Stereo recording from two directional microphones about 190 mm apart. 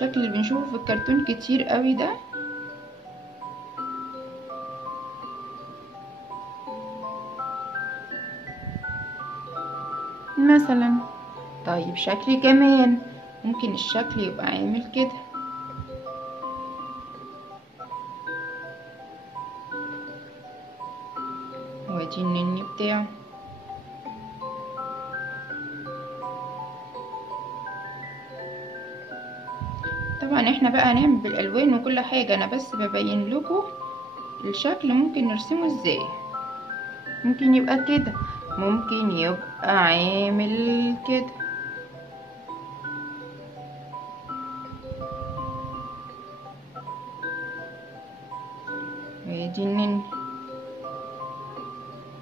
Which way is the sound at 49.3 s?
10° right (ahead or behind).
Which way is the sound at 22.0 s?
25° right (ahead or behind).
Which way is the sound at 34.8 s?
20° right (ahead or behind).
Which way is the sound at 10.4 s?
10° right (ahead or behind).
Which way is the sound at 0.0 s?
20° right (ahead or behind).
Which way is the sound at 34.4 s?
20° right (ahead or behind).